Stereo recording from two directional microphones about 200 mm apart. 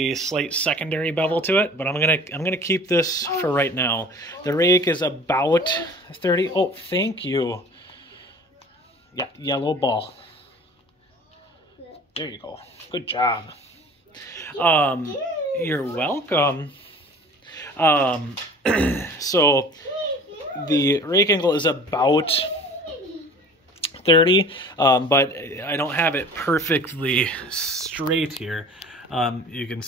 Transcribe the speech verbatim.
a slight secondary bevel to it, but I'm gonna I'm gonna keep this for right now. The rake is about thirty. Oh, thank you. Yeah, yellow ball. There you go. Good job. Um, you're welcome. Um, so the rake angle is about thirty, um, but I don't have it perfectly straight here. Um, you can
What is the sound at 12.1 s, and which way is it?
Speech, 25° left (ahead or behind).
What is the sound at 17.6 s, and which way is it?
Speech, 10° left (ahead or behind).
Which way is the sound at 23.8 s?
25° left (ahead or behind).